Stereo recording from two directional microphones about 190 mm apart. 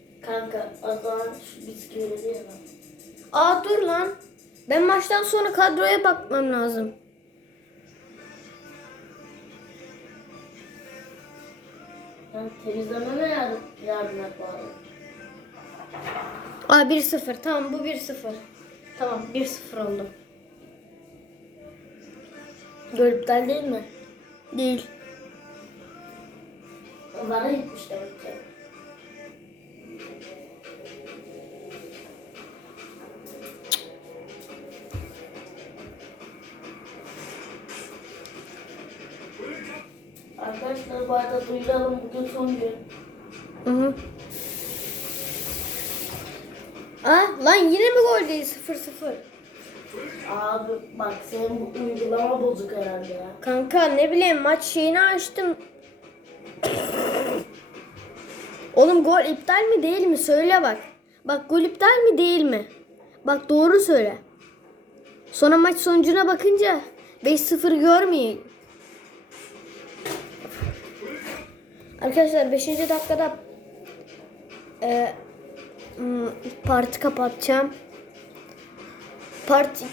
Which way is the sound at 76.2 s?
10° left (ahead or behind).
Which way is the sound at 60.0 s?
15° left (ahead or behind).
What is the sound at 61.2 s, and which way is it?
A woman's voice, 15° left (ahead or behind).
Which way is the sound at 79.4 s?
10° left (ahead or behind).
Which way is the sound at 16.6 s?
20° left (ahead or behind).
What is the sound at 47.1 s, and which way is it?
A woman's voice, 15° left (ahead or behind).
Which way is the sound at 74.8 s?
10° left (ahead or behind).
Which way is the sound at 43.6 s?
25° left (ahead or behind).